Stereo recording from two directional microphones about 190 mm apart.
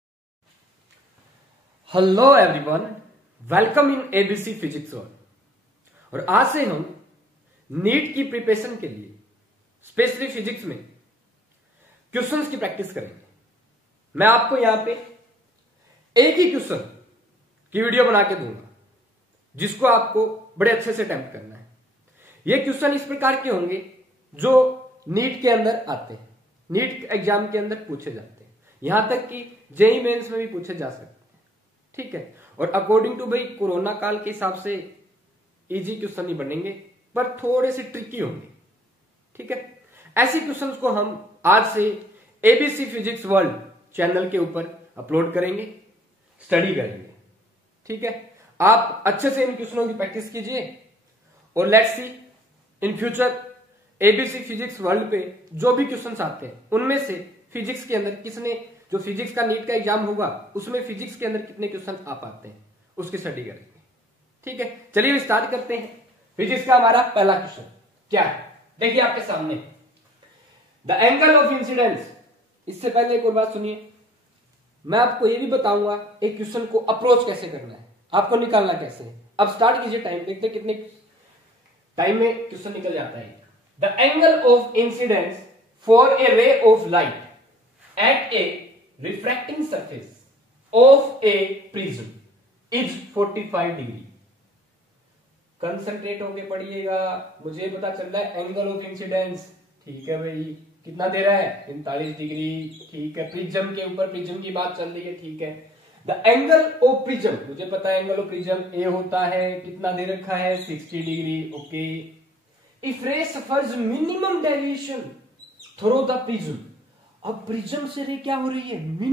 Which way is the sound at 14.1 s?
10° right (ahead or behind).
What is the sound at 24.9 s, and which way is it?
Speech, 15° right (ahead or behind).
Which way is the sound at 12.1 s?
10° right (ahead or behind).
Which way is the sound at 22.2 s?
10° right (ahead or behind).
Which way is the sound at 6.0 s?
10° right (ahead or behind).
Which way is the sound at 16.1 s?
20° right (ahead or behind).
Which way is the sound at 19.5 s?
10° right (ahead or behind).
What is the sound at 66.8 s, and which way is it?
A woman's voice, 25° right (ahead or behind).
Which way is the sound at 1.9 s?
25° right (ahead or behind).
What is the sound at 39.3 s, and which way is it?
A woman's voice, 10° right (ahead or behind).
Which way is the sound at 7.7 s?
10° right (ahead or behind).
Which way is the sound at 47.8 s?
15° right (ahead or behind).